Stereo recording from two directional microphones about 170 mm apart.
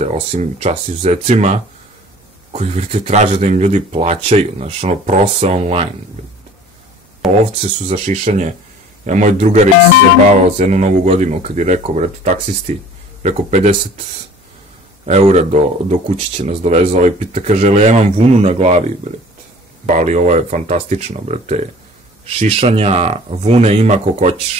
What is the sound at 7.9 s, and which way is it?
Speech, 40° right (ahead or behind).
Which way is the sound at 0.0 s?
40° right (ahead or behind).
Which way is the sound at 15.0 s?
40° right (ahead or behind).